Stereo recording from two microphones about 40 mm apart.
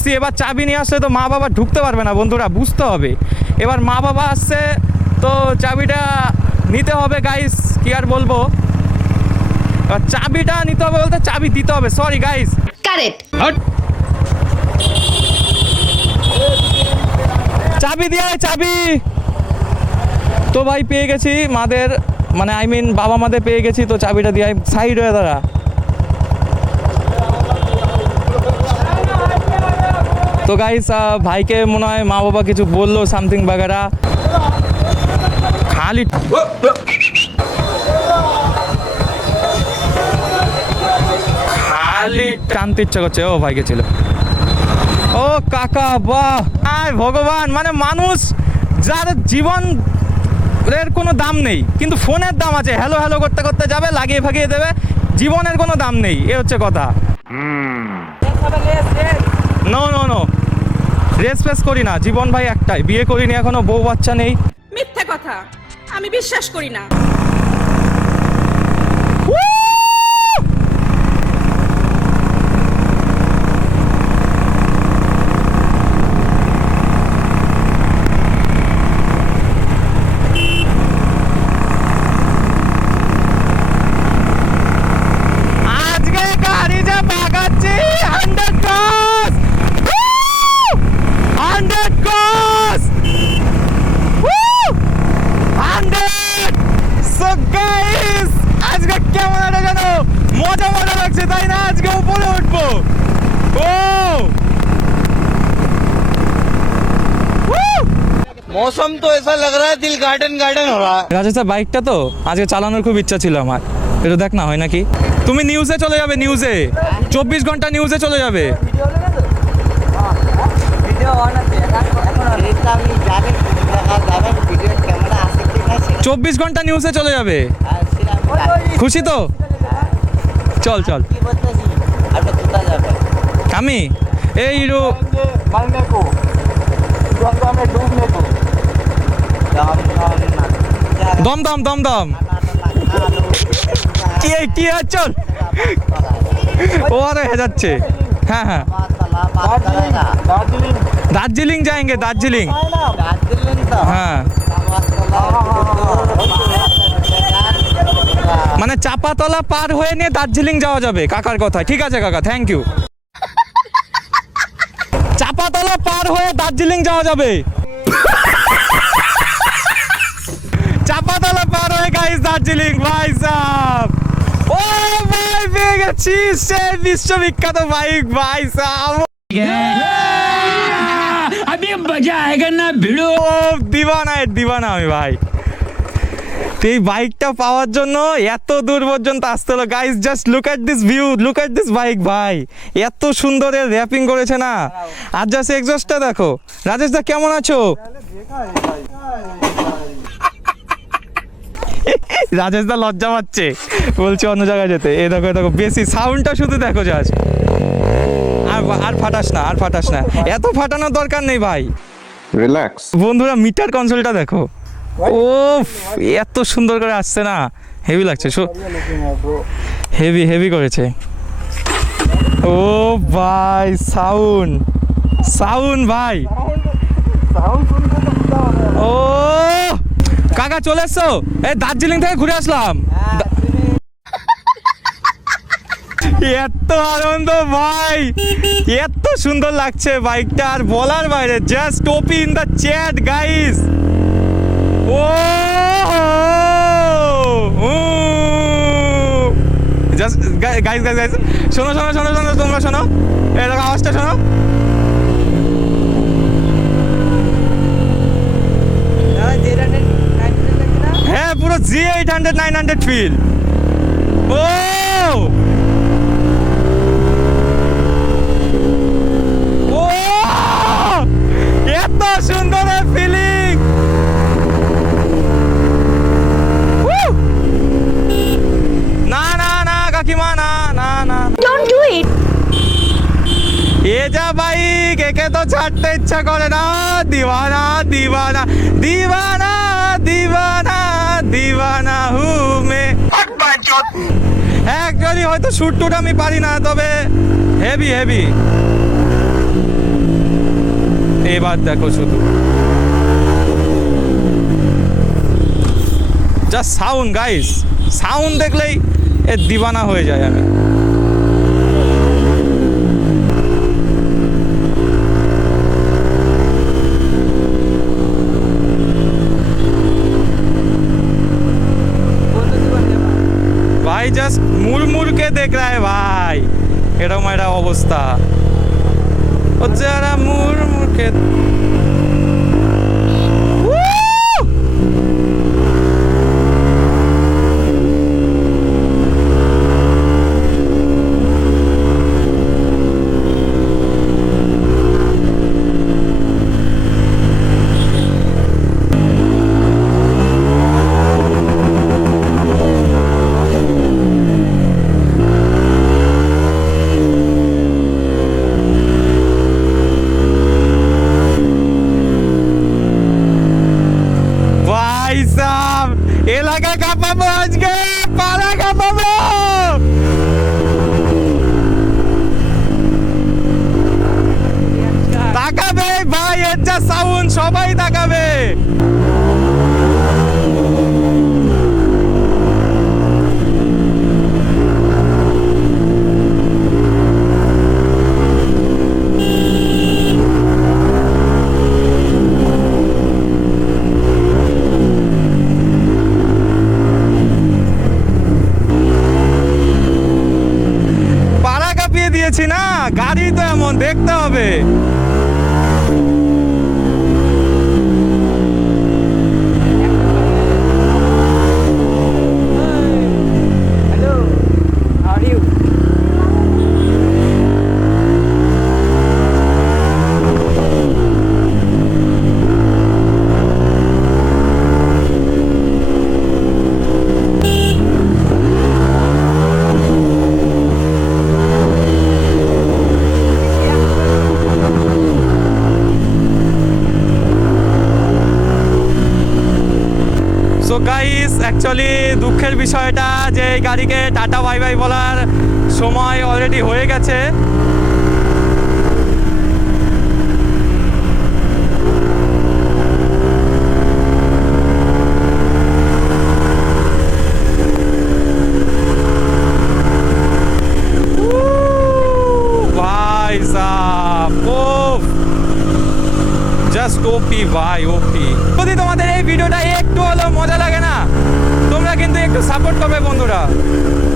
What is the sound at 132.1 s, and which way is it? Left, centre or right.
Vehicle, centre.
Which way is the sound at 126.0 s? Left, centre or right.
Centre.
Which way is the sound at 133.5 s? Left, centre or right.
Centre.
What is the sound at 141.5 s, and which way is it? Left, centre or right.
Speech, centre.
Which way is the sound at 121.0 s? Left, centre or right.
Right.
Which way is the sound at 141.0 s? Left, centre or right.
Centre.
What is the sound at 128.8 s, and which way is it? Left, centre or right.
Speech, centre.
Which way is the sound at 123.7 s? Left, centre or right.
Centre.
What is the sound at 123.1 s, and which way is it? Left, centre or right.
Vehicle, centre.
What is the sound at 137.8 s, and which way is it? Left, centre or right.
Vehicle, centre.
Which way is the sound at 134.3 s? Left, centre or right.
Centre.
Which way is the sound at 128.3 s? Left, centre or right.
Centre.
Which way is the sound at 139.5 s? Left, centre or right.
Centre.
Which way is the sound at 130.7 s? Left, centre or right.
Centre.